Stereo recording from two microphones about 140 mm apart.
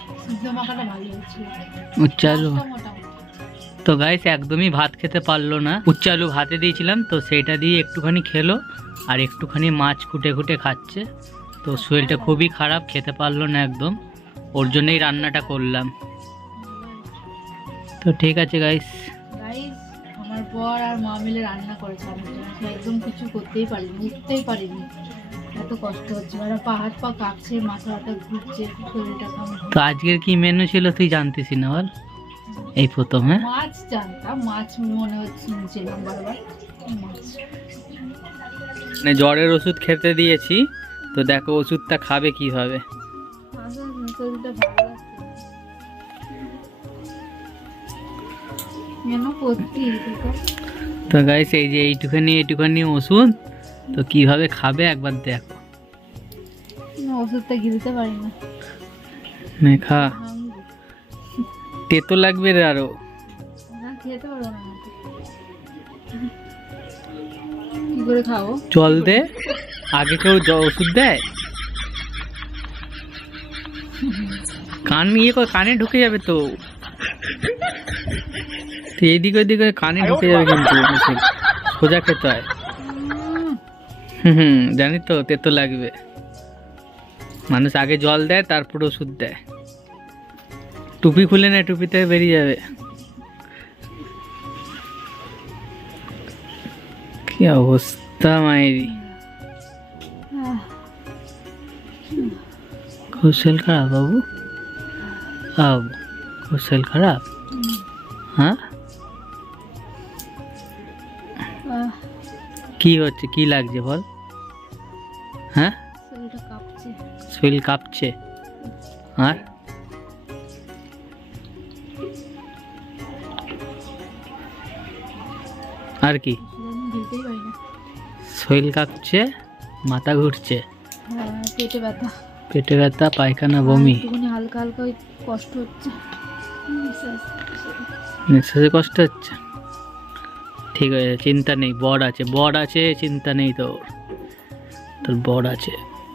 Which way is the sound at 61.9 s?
15° left (ahead or behind).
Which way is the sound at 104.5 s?
Centre (ahead or behind).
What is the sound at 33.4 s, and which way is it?
Speech, 40° left (ahead or behind).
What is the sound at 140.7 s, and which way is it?
Speech, 15° left (ahead or behind).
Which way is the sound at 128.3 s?
20° left (ahead or behind).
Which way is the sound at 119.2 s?
20° left (ahead or behind).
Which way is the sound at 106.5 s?
10° left (ahead or behind).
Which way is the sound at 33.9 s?
Centre (ahead or behind).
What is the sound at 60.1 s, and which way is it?
Music, centre (ahead or behind).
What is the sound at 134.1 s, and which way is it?
A woman's voice, 5° left (ahead or behind).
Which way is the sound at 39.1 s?
10° left (ahead or behind).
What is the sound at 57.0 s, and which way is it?
Music, 25° left (ahead or behind).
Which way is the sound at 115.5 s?
20° left (ahead or behind).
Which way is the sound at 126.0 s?
20° left (ahead or behind).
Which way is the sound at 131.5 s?
Centre (ahead or behind).